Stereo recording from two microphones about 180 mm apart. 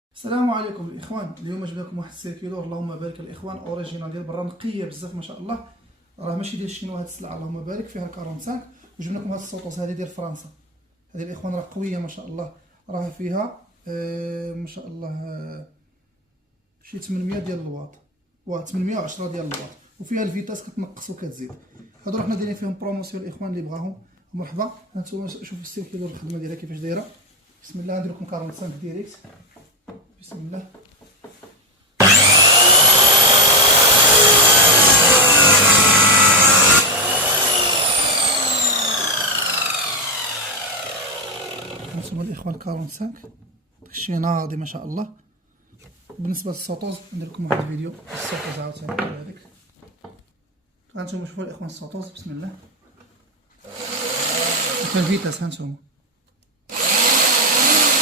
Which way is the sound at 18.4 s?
45° right (ahead or behind).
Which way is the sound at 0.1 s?
30° right (ahead or behind).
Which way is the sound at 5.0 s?
30° right (ahead or behind).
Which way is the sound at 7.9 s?
45° right (ahead or behind).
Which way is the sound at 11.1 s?
45° right (ahead or behind).